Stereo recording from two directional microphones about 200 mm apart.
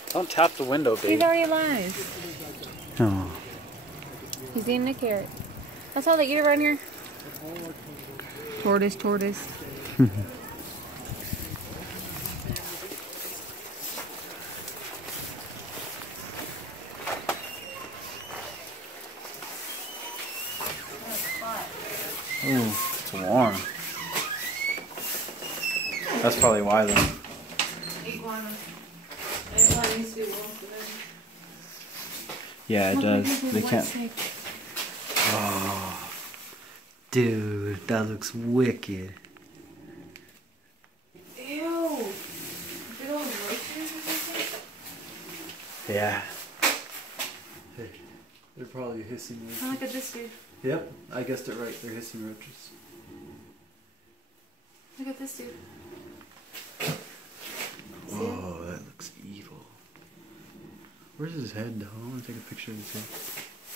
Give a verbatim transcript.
Don't tap the window, baby. He's already alive. Oh. He's eating a carrot. That's all they eat around here. Tortoise, tortoise. Ooh, it's warm. That's probably why then. Yeah, it does. They can't. Oh, dude, that looks wicked. Ew. Big old roaches. Yeah. They're probably hissing roaches. Oh, look at this dude. Yep, I guessed it right. They're hissing roaches. Look at this dude. Whoa, that looks evil. Where's his head though? I want to take a picture of his head.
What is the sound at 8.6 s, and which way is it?
Speech, 60° right (ahead or behind).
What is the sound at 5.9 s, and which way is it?
Speech, 40° right (ahead or behind).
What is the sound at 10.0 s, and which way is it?
Speech, 5° left (ahead or behind).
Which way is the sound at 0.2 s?
30° left (ahead or behind).